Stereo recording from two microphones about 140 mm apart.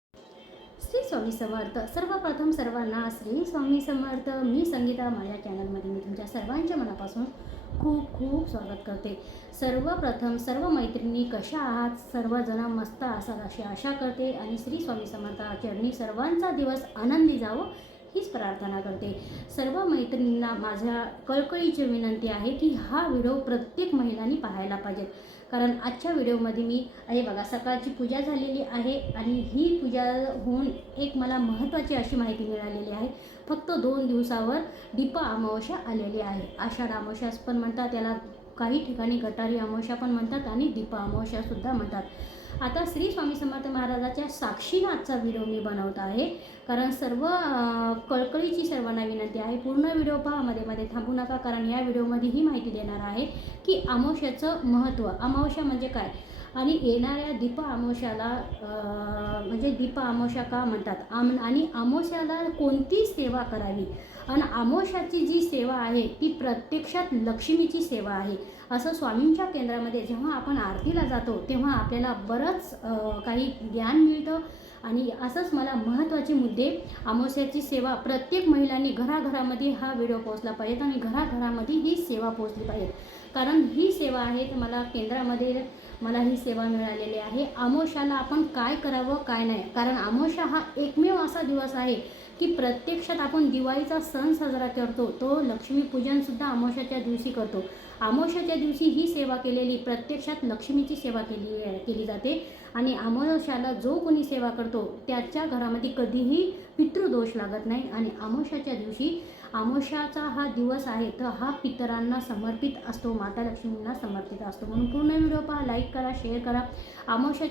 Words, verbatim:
श्री स्वामी समर्थ. सर्वप्रथम सर्वांना श्री स्वामी समर्थ. मी संगीता. माझ्या चॅनलमध्ये मी तुमच्या सर्वांच्या मनापासून खूप खूप स्वागत करते. सर्वप्रथम सर्व मैत्रिणी कशा आहात? सर्वजण मस्त असाल अशी आशा करते आणि श्री स्वामी समर्थाचरणी सर्वांचा दिवस आनंदी जावो हीच प्रार्थना करते. सर्व मैत्रिणींना माझ्या कळकळीची विनंती आहे की हा व्हिडिओ प्रत्येक महिलांनी पाहायला पाहिजे. कारण आजच्या व्हिडिओमध्ये मी आहे बघा, सकाळची पूजा झालेली आहे आणि ही पूजा होऊन एक मला महत्त्वाची अशी माहिती मिळालेली आहे. फक्त दोन दिवसावर दीप अमावस्या आलेली आहे. आषाढ अमावस्या पण म्हणतात त्याला, काही ठिकाणी गटारी अमावस्या पण म्हणतात आणि दीप अमावस्यासुद्धा म्हणतात. आता श्री स्वामी समर्थ महाराजाच्या साक्षीनं आजचा व्हिडिओ मी बनवत आहे. कारण सर्व कळकळीची सर्वांना विनंती आहे, पूर्ण व्हिडिओ पहा, मध्ये मध्ये थांबू नका. कारण या व्हिडिओमध्ये ही माहिती देणार आहे की अमावस्याचं महत्त्व, अमावस्या म्हणजे काय आणि येणाऱ्या दीप अमावस्याला म्हणजे दीप अमावस्या का म्हणतात आणि अमावस्याला कोणती सेवा करावी. आणि अमावस्याची जी सेवा आहे ती प्रत्यक्षात लक्ष्मीची सेवा आहे. असं स्वामींच्या केंद्रामध्ये जेव्हा आपण आरतीला जातो तेव्हा आपल्याला बरंच काही ज्ञान मिळतं. आणि असंच मला महत्त्वाचे मुद्दे, अमावस्याची सेवा प्रत्येक महिलांनी घराघरामध्ये हा व्हिडिओ पोहोचला पाहिजे आणि घराघरामध्ये ही सेवा पोहोचली पाहिजे. कारण ही सेवा आहे तर मला केंद्रामध्ये मला ही सेवा मिळालेली आहे. अमावस्याला आपण काय करावं काय नाही. कारण अमावस्या हा एकमेव असा दिवस आहे की प्रत्यक्षात आपण दिवाळीचा सण साजरा करतो, तो लक्ष्मीपूजनसुद्धा अमावस्याच्या दिवशी करतो. अमावस्याच्या दिवशी ही सेवा केलेली प्रत्यक्षात लक्ष्मीची सेवा केली केली जाते. आणि अमावस्याला जो कोणी सेवा करतो त्याच्या घरामध्ये कधीही पितृदोष लागत नाही. आणि अमावस्याच्या दिवशी, अमावस्याचा हा दिवस आहे तर हा पितरांना समर्पित असतो, माता लक्ष्मींना समर्पित असतो. म्हणून पूर्ण व्हिडिओ पहा, लाईक करा, शेअर करा. अमावस्या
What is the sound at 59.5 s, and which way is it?
A woman's voice, 20° left (ahead or behind).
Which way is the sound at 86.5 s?
25° left (ahead or behind).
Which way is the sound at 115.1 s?
20° left (ahead or behind).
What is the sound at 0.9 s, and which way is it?
A woman's voice, 25° left (ahead or behind).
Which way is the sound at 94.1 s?
20° left (ahead or behind).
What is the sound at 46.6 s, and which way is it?
Speech, 25° left (ahead or behind).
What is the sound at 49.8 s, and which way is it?
A woman's voice, 25° left (ahead or behind).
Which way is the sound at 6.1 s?
25° left (ahead or behind).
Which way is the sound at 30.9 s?
25° left (ahead or behind).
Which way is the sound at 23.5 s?
25° left (ahead or behind).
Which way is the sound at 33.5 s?
25° left (ahead or behind).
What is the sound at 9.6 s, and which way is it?
A woman's voice, 25° left (ahead or behind).